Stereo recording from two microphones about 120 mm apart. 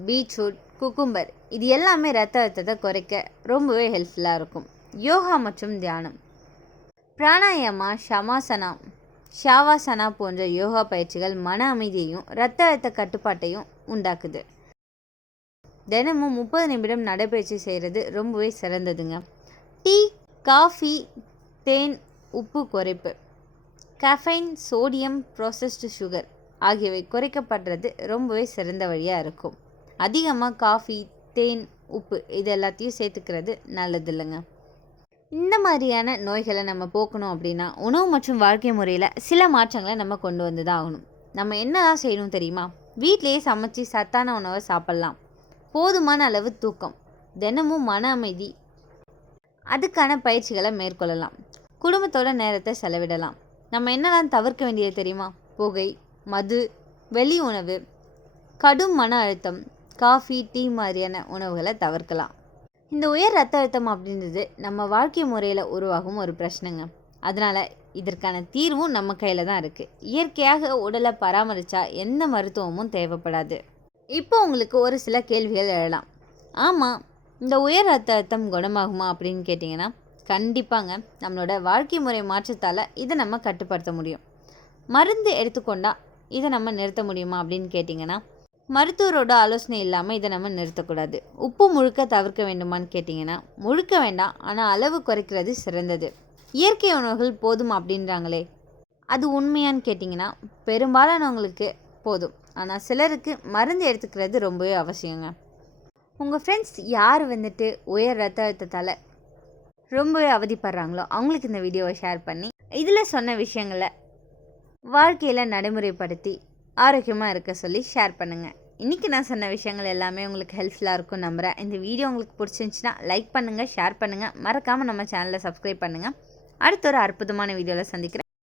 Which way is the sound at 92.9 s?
50° left (ahead or behind).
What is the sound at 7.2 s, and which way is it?
A woman's voice, 20° left (ahead or behind).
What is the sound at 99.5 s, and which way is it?
A woman's voice, 35° left (ahead or behind).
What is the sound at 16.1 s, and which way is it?
A woman's voice, 15° left (ahead or behind).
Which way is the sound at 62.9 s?
30° left (ahead or behind).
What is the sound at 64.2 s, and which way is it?
A woman's voice, 35° left (ahead or behind).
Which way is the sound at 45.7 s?
30° left (ahead or behind).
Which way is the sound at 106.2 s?
25° left (ahead or behind).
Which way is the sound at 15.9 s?
30° left (ahead or behind).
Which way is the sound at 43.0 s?
35° left (ahead or behind).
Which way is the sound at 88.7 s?
40° left (ahead or behind).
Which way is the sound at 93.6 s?
40° left (ahead or behind).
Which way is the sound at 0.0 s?
25° left (ahead or behind).